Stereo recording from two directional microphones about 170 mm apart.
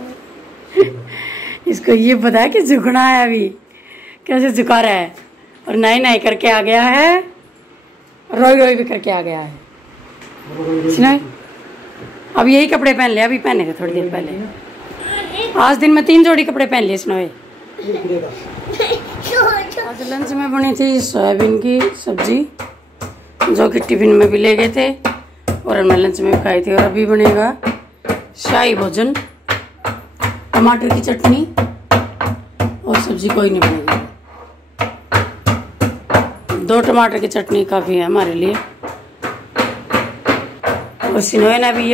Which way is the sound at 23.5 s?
5° right (ahead or behind).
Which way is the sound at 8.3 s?
20° right (ahead or behind).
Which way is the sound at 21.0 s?
25° right (ahead or behind).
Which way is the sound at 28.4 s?
5° left (ahead or behind).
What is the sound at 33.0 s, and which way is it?
Speech, 30° left (ahead or behind).